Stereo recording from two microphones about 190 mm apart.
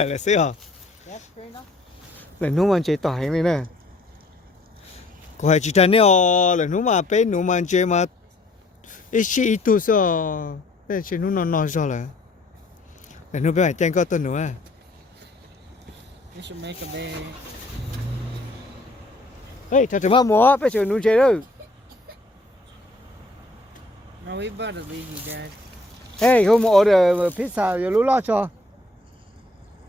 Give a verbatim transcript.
là xí hả là nó mà chơi tỏi này nè có hay chỉ tránh nè là nó mà bé nó mà chơi mà ít ít tu sao để chơi nó nó nó rồi là là nó bé phải tranh có tuần nữa à ê thật mà mua bé chơi nó chơi đâu nó bị bắt được gì vậy ê không mua được pizza giờ lú lo cho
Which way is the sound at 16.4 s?
65° right (ahead or behind).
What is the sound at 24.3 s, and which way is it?
Speech, 65° right (ahead or behind).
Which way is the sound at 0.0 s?
35° left (ahead or behind).